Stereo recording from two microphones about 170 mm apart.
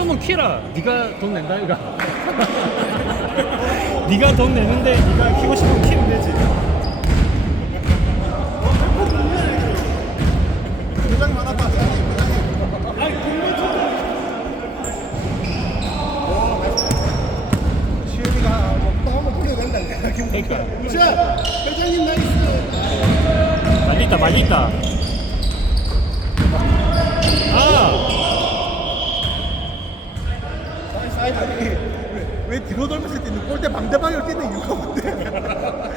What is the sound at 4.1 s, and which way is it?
Speech, 40° right (ahead or behind).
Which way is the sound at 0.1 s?
75° right (ahead or behind).